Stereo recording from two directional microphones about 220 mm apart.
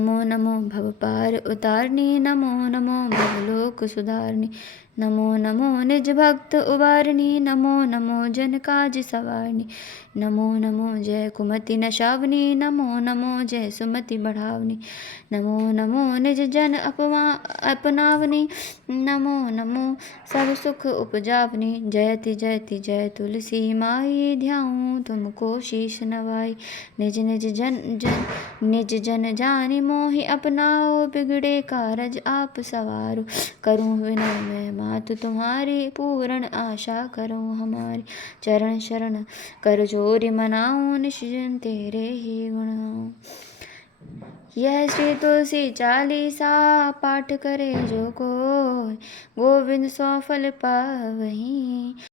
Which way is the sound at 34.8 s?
30° left (ahead or behind).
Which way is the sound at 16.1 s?
60° left (ahead or behind).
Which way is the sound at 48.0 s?
35° left (ahead or behind).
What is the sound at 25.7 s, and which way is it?
Speech, 55° left (ahead or behind).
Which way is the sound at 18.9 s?
30° left (ahead or behind).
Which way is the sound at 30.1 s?
50° left (ahead or behind).